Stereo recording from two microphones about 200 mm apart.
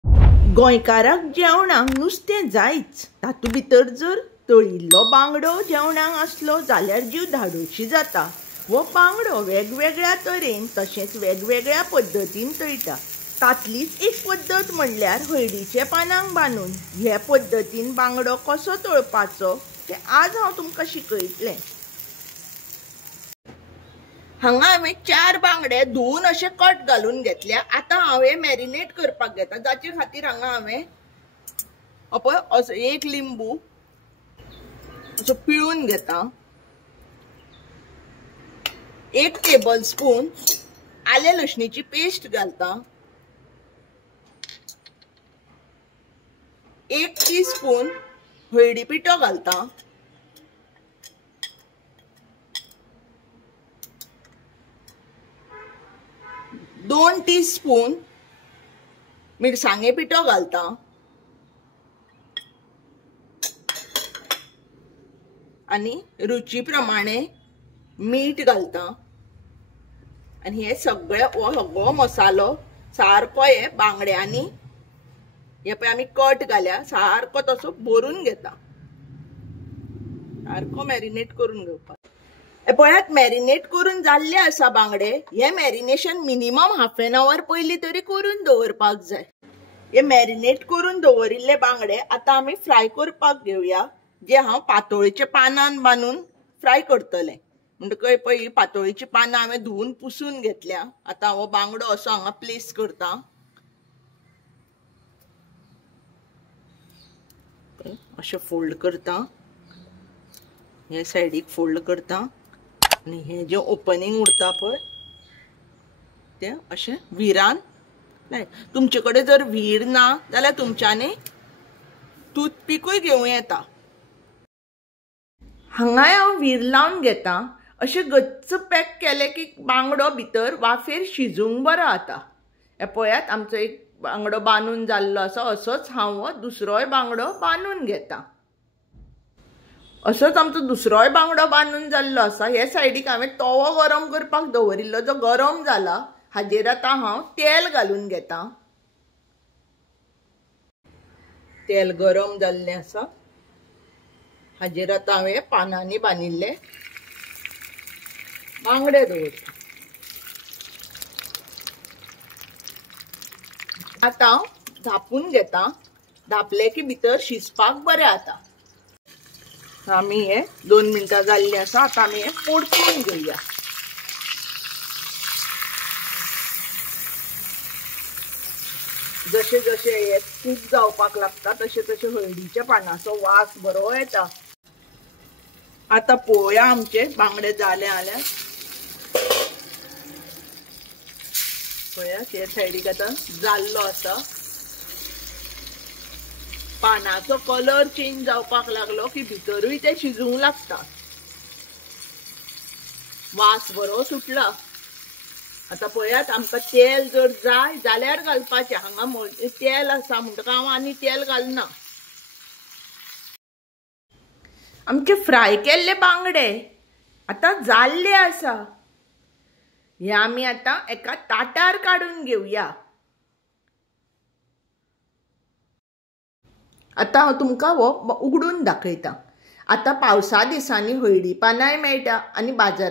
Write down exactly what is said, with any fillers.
गोंयकाराक जेवणाक नुस्तें जायच, तातूंत भितर जर तळिल्लो बांगडो जेवणाक आसलो जाल्यार जीव धाडोशी जाता। वो बांगडो वेगवेगळ्या तरेन तशेंच वेगवेगळ्या पद्दतीन तळटा। तातलीच एक पद्दत म्हणल्यार हळदीचे पानांक बांदून। हे पद्दतीन बांगडो कसो तळपाचो तें आज हांव तुमकां शिकयतलें। हांगा हांवें चार बांगडे धुवन अशे कट घालून घेतल्या। आतां हांव हे मॅरिनेट करपाक घेता, जाचे खातीर हांगा हांवें पळय असो एक लिंबू असो पिळून घेता, एक टेबल स्पून आले लसणीची पेस्ट घालता, एक टीस्पून हळदी पिठो घालता, दोन टीस्पून मिरसांगे पिठो घालता आणि रुची प्रमाणे मीठ घालता आणि हे सगळे हो सगळो मसालो सारको हे बांगड्यांनी हे पळय आमी कट घाल्या सारको तसो भरून घेता, सारको मॅरिनेट करून घेवपाक। पळयात मॅरिनेट करून जाल्ले आसा बांगडे। हे marination minimum half an hour पयलीं तरी करून दवरपाक जाय। हे मॅरिनेट करून दवरिल्ले बांगडे आतां आमी फ्राय करपाक घेवया, जे हांव पातोळीच्या पानान बांदून फ्राय करतलें। म्हणटकच पळय पातोळीची पानां हांवें धुवन पुसून घेतल्या। आतां हो बांगडो असो हांगा प्लेस करता, अशें फोल्ड करता, हे सायडीक फोल्ड करता आणि हे जे ओपनिंग उरता पळय ते अशें विरान लाय। तुमचे कडेन जर वीर ना जाल्यार तुमच्यांनी टूथपिकूय घेवं येता। हांगाय हांव वीर लावन घेता। अशें गच्च पॅक केले की बांगडो भितर वाफेर शिजूंक बरो जाता। हे पळयात आमचो एक बांगडो बांदून जाल्लो आसा, असोच हांव हो दुसरोय बांगडो बांदून घेता। असोच आमचो दुसरोय बांगडो बांदून जाल्लो आसा। हे सायडीक हांवें तवो गरम करपाक दवरिल्लो, जो गरम जाला हाजेर आतां हांव तेल घालून घेता। तेल गरम जाल्लें आसा, हाजेर आतां हांवें पानांनी बांदिल्ले बांगडे दवरता। आतां धापून घेता, धापले की भितर शिजपाक बरें जाता। आमी हे दोन मिनटां जाल्ली आसा, आतां आमी हे परतून घेवया। जशे जशे हे कूक जावपाक लागता तशे तशे हळदीच्या पानाचो वास बरो येता। आतां पळोवया आमचे बांगडे जाले जाल्यार। पळयात हे सायडीक आतां जाल्लो आसा। पानाचो कलर चेंज जावपाक लागलो की भितरूय ते शिजूंक लागता, वास बरो सुटला। आता पळयात आमकां तेल जर जाय जाल्यार घालपाचें। हांगा तेल आसा म्हणटकच हांव आनी तेल घालना। आमचे फ्राय केल्ले बांगडे आतां जाल्ले आसा। हे आमी आतां एका ताटार काडून घेवया। आतां हांव तुमकां हो उगडून दाखयता। आतां पावसा दिसांनी हळदी पानांय मेळटा आनी बाजार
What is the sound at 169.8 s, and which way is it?
Speech, 35° left (ahead or behind).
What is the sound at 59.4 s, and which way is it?
A woman's voice, 55° left (ahead or behind).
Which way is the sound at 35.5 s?
60° left (ahead or behind).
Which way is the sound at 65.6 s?
50° left (ahead or behind).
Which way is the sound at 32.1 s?
55° left (ahead or behind).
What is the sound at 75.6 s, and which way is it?
A woman's voice, 50° left (ahead or behind).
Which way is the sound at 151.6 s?
40° left (ahead or behind).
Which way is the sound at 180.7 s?
50° left (ahead or behind).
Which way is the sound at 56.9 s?
55° left (ahead or behind).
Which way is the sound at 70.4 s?
55° left (ahead or behind).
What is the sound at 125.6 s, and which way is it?
A woman's voice, 10° left (ahead or behind).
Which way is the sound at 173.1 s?
10° left (ahead or behind).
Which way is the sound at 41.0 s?
55° left (ahead or behind).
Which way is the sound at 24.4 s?
55° left (ahead or behind).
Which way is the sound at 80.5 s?
45° left (ahead or behind).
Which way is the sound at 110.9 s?
55° left (ahead or behind).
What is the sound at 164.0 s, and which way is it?
Speech, 40° left (ahead or behind).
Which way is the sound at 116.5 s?
55° left (ahead or behind).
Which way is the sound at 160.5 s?
15° left (ahead or behind).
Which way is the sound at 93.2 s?
45° left (ahead or behind).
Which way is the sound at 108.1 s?
50° left (ahead or behind).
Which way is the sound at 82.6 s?
45° left (ahead or behind).